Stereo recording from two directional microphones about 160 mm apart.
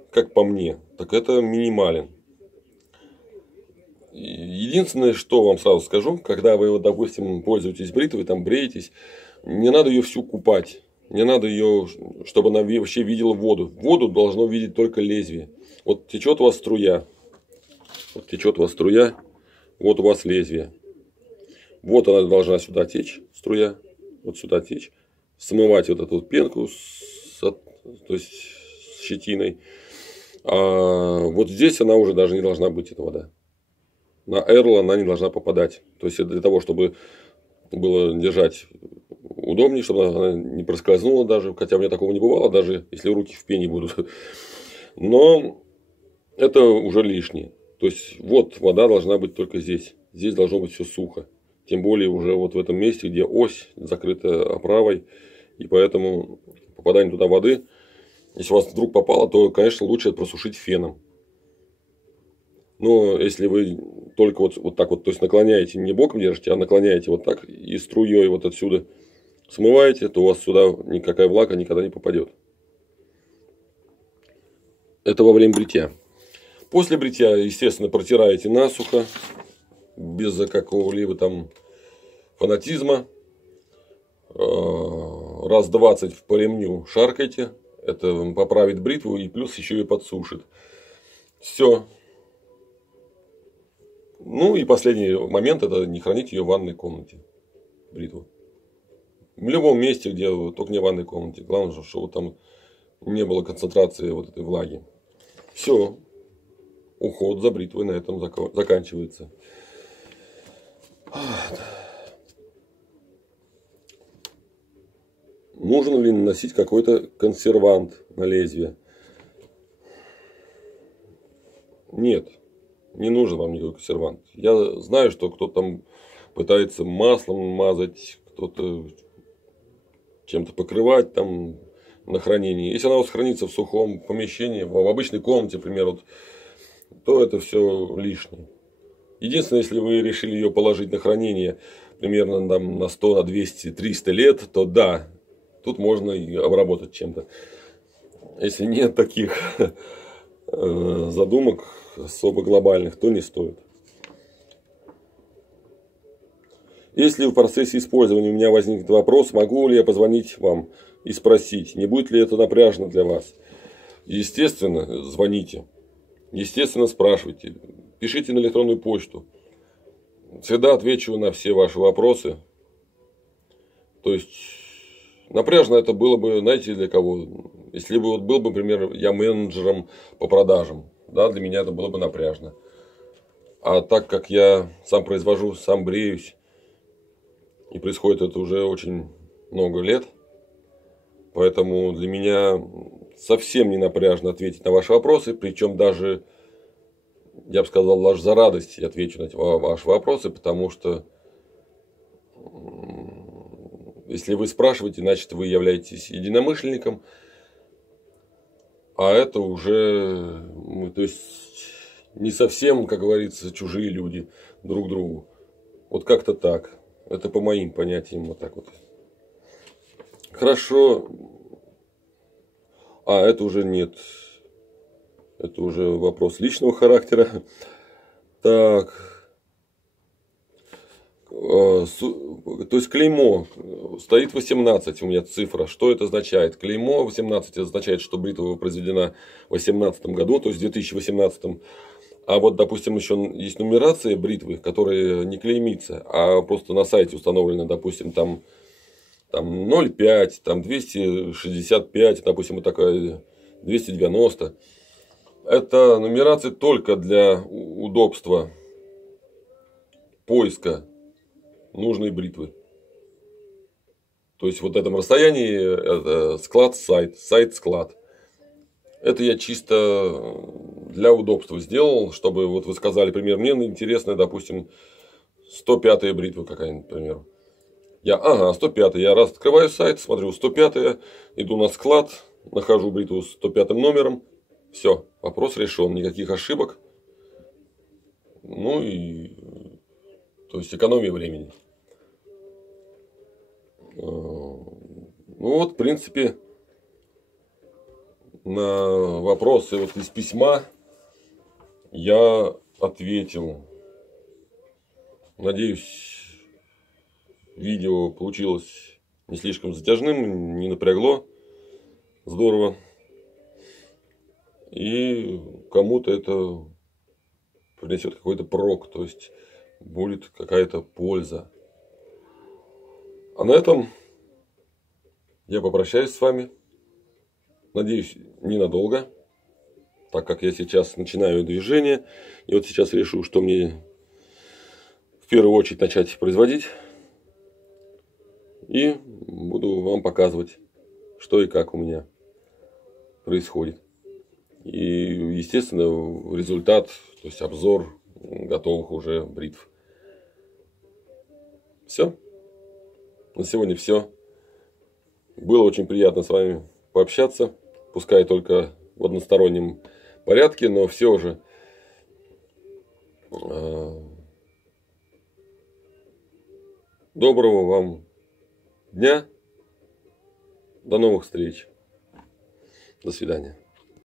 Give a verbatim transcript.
как по мне, так это минимален. Единственное, что вам сразу скажу, когда вы, вот, допустим, пользуетесь бритвой, там бреетесь, не надо ее всю купать. Не надо ее, чтобы она вообще видела воду. Воду должно видеть только лезвие. Вот течет у вас струя. Вот течет у вас струя. Вот у вас лезвие. Вот она должна сюда течь, струя. Вот сюда течь. Смывать вот эту вот пенку с, то есть с щетиной. А вот здесь она уже даже не должна быть, эта вода. На эрл она не должна попадать. То есть для того, чтобы было держать удобнее, чтобы она не проскользнула даже. Хотя у меня такого не бывало, даже если руки в пене будут. Но это уже лишнее. То есть вот вода должна быть только здесь. Здесь должно быть все сухо. Тем более уже вот в этом месте, где ось закрыта оправой. И поэтому попадание туда воды, если у вас вдруг попало, то, конечно, лучше это просушить феном. Но если вы только вот, вот так вот, то есть наклоняете, не боком держите, а наклоняете вот так и струей вот отсюда смываете, то у вас сюда никакая влага никогда не попадет. Это во время бритья. После бритья, естественно, протираете насухо, без какого-либо там фанатизма. Раз двадцать по ремню шаркайте. Это поправит бритву и плюс еще и подсушит. Все. Ну и последний момент, это не хранить ее в ванной комнате. Бритву. В любом месте, где только не в ванной комнате. Главное, чтобы там не было концентрации вот этой влаги. Все. Уход за бритвой на этом заканчивается. Нужно ли наносить какой-то консервант на лезвие? Нет. Не нужен вам никакой консервант. Я знаю, что кто-то там пытается маслом мазать, кто-то чем-то покрывать там на хранение. Если она у вас хранится в сухом помещении, в обычной комнате, например, вот, то это все лишнее. Единственное, если вы решили ее положить на хранение примерно там, на сто, на двести, триста лет, то да, тут можно и обработать чем-то. Если нет таких задумок особо глобальных, то не стоит. Если в процессе использования у меня возникнет вопрос, могу ли я позвонить вам и спросить, не будет ли это напряжно для вас? Естественно, звоните. Естественно, спрашивайте. Пишите на электронную почту. Всегда отвечу на все ваши вопросы. То есть, напряжно это было бы, знаете, для кого? Если бы вот был бы, например, я менеджером по продажам. Да, для меня это было бы напряжно. А так как я сам произвожу, сам бреюсь, И происходит это уже очень много лет. Поэтому для меня совсем не напряжно ответить на ваши вопросы. Причем даже, я бы сказал, даже за радость я отвечу на ваши вопросы. Потому что если вы спрашиваете, значит вы являетесь единомышленником. А это уже, то есть, не совсем, как говорится, чужие люди друг другу. Вот как-то так. Это по моим понятиям вот так вот. Хорошо. А, это уже нет. Это уже вопрос личного характера. Так. То есть клеймо. Стоит восемнадцать у меня цифра. Что это означает? Клеймо восемнадцать означает, что бритва произведена в восемнадцатом году, то есть в две тысячи восемнадцатом. А вот, допустим, еще есть нумерация бритвы, которая не клеймится, а просто на сайте установлена, допустим, там, там ноль пять, там двести шестьдесят пять, допустим, вот такая двести девяносто. Это нумерация только для удобства поиска нужной бритвы. То есть вот в этом расстоянии склад-сайт, сайт-склад. Это я чисто для удобства сделал, чтобы вот вы сказали, например, мне интересная, допустим, сто пятая бритва какая-нибудь, например. Я, ага, сто пятая, я раз открываю сайт, смотрю сто пятая, иду на склад, нахожу бритву с сто пятым номером, все, вопрос решен, никаких ошибок. Ну и, то есть экономия времени. Ну вот, в принципе, на вопросы вот из письма я ответил. Надеюсь, видео получилось не слишком затяжным, не напрягло. Здорово. И кому-то это принесет какой-то прок, то есть будет какая-то польза. А на этом я попрощаюсь с вами. Надеюсь, ненадолго, так как я сейчас начинаю движение. И вот сейчас решу, что мне в первую очередь начать производить. И буду вам показывать, что и как у меня происходит. И, естественно, результат, то есть обзор готовых уже бритв. Все. На сегодня все. Было очень приятно с вами пообщаться. Пускай только в одностороннем порядке, но все же э, доброго вам дня. До новых встреч. До свидания.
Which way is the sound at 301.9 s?
5° left (ahead or behind).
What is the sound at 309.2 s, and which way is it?
Speech, 5° left (ahead or behind).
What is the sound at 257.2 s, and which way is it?
Speech, 5° left (ahead or behind).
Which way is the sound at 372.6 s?
5° left (ahead or behind).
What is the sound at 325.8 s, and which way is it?
A man's voice, 15° left (ahead or behind).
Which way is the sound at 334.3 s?
Centre (ahead or behind).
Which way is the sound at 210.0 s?
30° left (ahead or behind).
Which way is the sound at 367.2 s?
10° left (ahead or behind).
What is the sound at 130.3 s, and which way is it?
Speech, 5° right (ahead or behind).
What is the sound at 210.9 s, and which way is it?
Speech, 55° left (ahead or behind).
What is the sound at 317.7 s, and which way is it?
A man's voice, 15° left (ahead or behind).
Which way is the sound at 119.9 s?
20° right (ahead or behind).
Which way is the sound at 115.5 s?
25° right (ahead or behind).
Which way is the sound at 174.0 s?
10° left (ahead or behind).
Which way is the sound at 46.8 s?
5° left (ahead or behind).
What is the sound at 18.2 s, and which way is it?
Speech, 5° right (ahead or behind).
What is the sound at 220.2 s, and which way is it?
Speech, 15° right (ahead or behind).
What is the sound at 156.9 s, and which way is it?
Speech, 15° right (ahead or behind).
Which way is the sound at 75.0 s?
Centre (ahead or behind).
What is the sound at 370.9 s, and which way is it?
A man's voice, 10° left (ahead or behind).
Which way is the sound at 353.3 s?
10° left (ahead or behind).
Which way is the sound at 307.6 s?
15° left (ahead or behind).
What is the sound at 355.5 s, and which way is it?
Speech, 15° left (ahead or behind).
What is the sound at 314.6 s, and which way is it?
A man's voice, 10° left (ahead or behind).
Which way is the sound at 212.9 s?
Centre (ahead or behind).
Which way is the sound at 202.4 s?
5° right (ahead or behind).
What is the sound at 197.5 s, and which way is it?
Speech, centre (ahead or behind).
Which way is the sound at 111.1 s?
25° right (ahead or behind).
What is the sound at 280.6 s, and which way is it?
Speech, centre (ahead or behind).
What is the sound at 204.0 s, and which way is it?
Speech, centre (ahead or behind).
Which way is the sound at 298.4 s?
5° right (ahead or behind).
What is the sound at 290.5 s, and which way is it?
Speech, 5° left (ahead or behind).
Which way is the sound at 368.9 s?
10° left (ahead or behind).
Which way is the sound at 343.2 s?
15° left (ahead or behind).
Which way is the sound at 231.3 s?
20° right (ahead or behind).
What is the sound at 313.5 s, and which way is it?
Music, 10° left (ahead or behind).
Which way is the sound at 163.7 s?
10° right (ahead or behind).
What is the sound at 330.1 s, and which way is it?
Speech, 10° left (ahead or behind).